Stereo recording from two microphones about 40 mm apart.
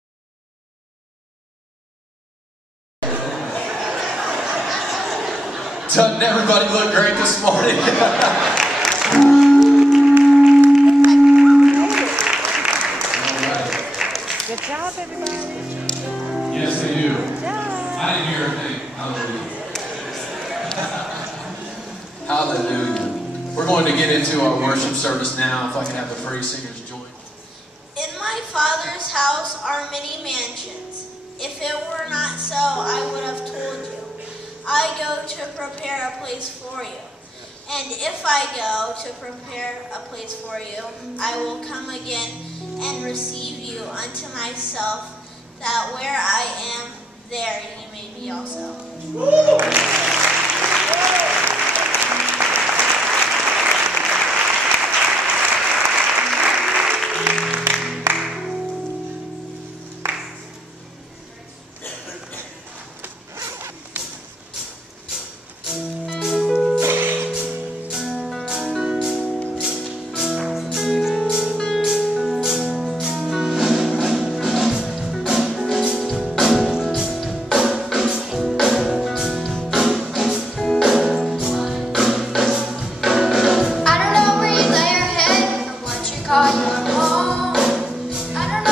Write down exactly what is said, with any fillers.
Doesn't everybody look great this morning? Good job, everybody. Yes, they do. Good job. I didn't hear a thing. Hallelujah. Hallelujah. We're going to get into our worship service now. If I can have the praise singers join. In my Father's house are many mansions. If it were not so, I would have told you. I go to prepare a place for you. And if I go to prepare a place for you, I will come again and receive you unto myself, that where I am, there ye may be also.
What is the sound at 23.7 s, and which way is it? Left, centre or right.
A man's voice, left.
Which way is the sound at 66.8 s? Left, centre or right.
Right.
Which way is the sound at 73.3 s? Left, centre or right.
Centre.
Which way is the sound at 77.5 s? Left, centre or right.
Right.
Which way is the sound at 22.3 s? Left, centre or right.
Left.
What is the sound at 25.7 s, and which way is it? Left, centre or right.
Speech, left.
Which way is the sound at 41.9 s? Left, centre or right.
Centre.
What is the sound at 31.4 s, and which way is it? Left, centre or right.
Speech, centre.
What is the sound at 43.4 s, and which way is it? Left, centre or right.
Music, centre.